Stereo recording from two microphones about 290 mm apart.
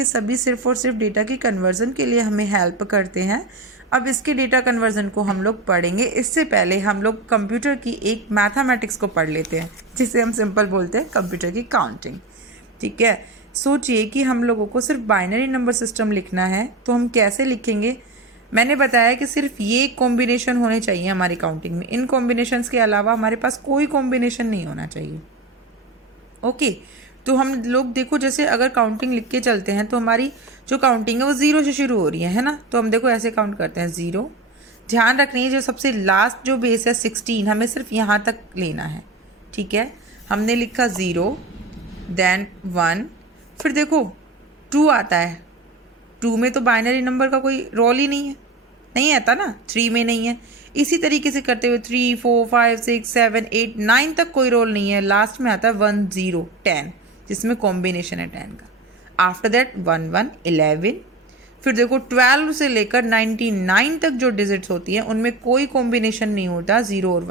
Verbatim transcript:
सभी सिर्फ और सिर्फ डेटा की कन्वर्ज़न के लिए हमें हेल्प करते हैं। अब इसके डेटा कन्वर्ज़न को हम लोग पढ़ेंगे। इससे पहले हम लोग कंप्यूटर की एक मैथमेटिक्स को पढ़ लेते हैं, जिसे हम सिंपल बोलते हैं कंप्यूटर की काउंटिंग। ठीक है, सोचिए कि हम लोगों को सिर्फ बाइनरी नंबर सिस्टम लिखना है, तो हम कैसे लिखेंगे। मैंने बताया कि सिर्फ ये कॉम्बिनेशन होने चाहिए हमारी काउंटिंग में, इन कॉम्बिनेशंस के अलावा हमारे पास कोई कॉम्बिनेशन नहीं होना चाहिए। ओके, तो हम लोग देखो जैसे अगर काउंटिंग लिख के चलते हैं तो हमारी जो काउंटिंग है वो ज़ीरो से शुरू हो रही है है ना। तो हम देखो ऐसे काउंट करते हैं ज़ीरो। ध्यान रखनी है जो सबसे लास्ट जो बेस है सिक्सटीन, हमें सिर्फ यहाँ तक लेना है। ठीक है, हमने लिखा ज़ीरो, देन वन, फिर देखो टू आता है। टू में तो बाइनरी नंबर का कोई रोल ही नहीं है, नहीं आता ना, थ्री में नहीं है। इसी तरीके से करते हुए three four five six seven eight nine तक कोई रोल नहीं है। लास्ट में आता है वन ज़ीरो टेन, जिसमें कॉम्बिनेशन है टेन का। After that one one eleven, फिर देखो ट्वेल्व से लेकर नाइन्टी नाइन तक जो डिजिट्स होती हैं उनमें कोई कॉम्बिनेशन नहीं होता ज़ीरो और वन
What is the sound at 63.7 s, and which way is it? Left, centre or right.
Speech, right.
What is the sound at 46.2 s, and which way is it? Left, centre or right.
Speech, right.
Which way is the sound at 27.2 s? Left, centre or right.
Right.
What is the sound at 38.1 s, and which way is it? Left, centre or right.
Speech, right.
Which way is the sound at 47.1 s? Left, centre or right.
Right.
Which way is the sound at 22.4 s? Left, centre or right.
Right.